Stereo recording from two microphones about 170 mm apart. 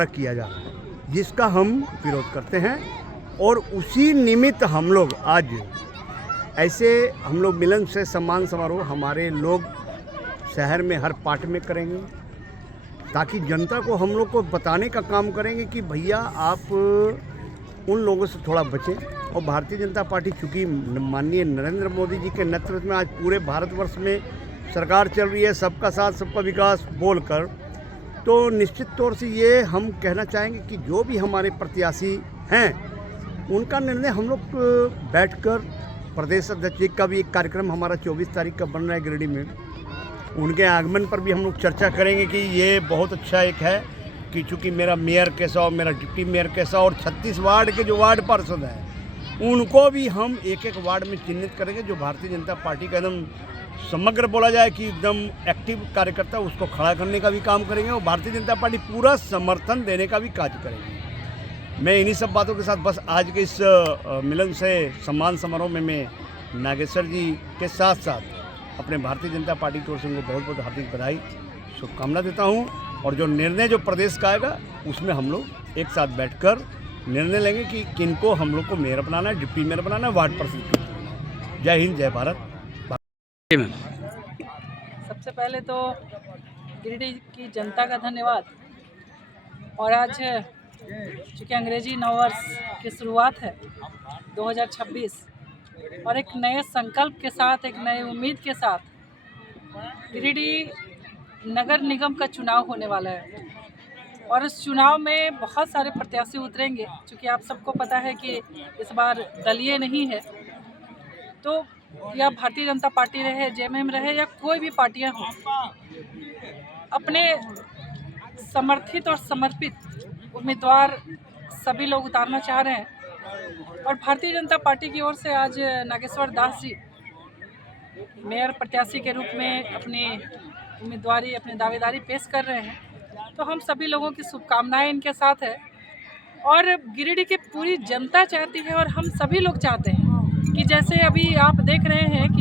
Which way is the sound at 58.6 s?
20° right (ahead or behind).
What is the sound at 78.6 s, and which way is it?
Speech, 20° right (ahead or behind).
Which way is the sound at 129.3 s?
40° right (ahead or behind).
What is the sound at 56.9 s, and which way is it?
Speech, 20° right (ahead or behind).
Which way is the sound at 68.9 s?
25° right (ahead or behind).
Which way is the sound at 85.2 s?
30° right (ahead or behind).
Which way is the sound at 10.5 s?
15° right (ahead or behind).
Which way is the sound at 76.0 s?
30° right (ahead or behind).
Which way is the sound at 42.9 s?
30° right (ahead or behind).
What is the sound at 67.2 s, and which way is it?
A man's voice, 35° right (ahead or behind).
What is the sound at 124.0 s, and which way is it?
Speech, 35° right (ahead or behind).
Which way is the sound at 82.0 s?
40° right (ahead or behind).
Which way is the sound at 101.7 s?
5° right (ahead or behind).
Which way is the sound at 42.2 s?
40° right (ahead or behind).